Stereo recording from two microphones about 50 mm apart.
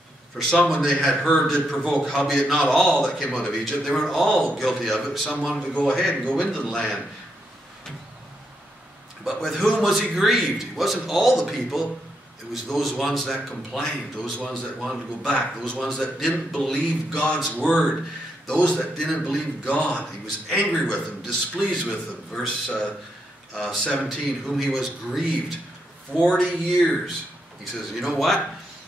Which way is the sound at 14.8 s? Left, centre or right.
Centre.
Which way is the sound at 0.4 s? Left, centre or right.
Centre.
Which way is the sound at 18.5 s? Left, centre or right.
Centre.